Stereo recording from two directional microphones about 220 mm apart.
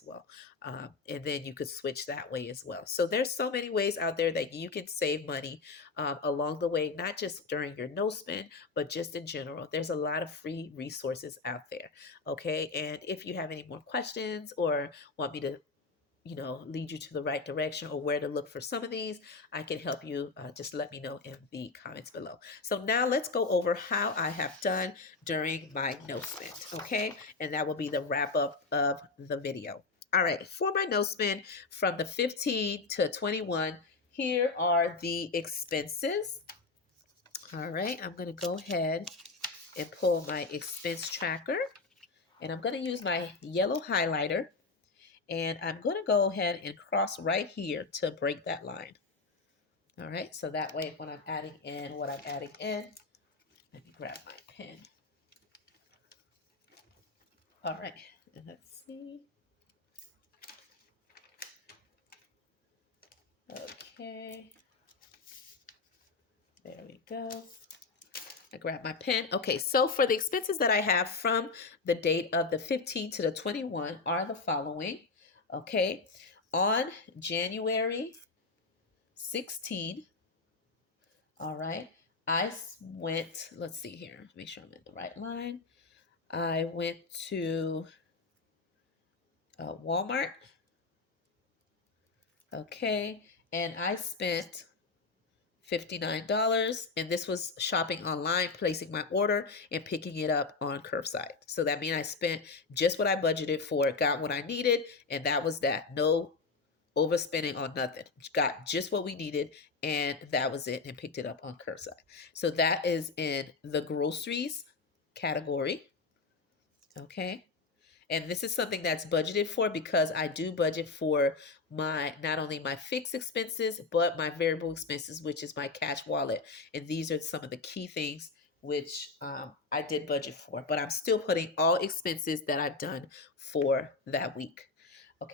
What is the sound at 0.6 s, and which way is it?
Speech, 45° left (ahead or behind).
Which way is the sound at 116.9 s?
50° left (ahead or behind).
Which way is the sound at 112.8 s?
50° left (ahead or behind).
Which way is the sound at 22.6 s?
45° left (ahead or behind).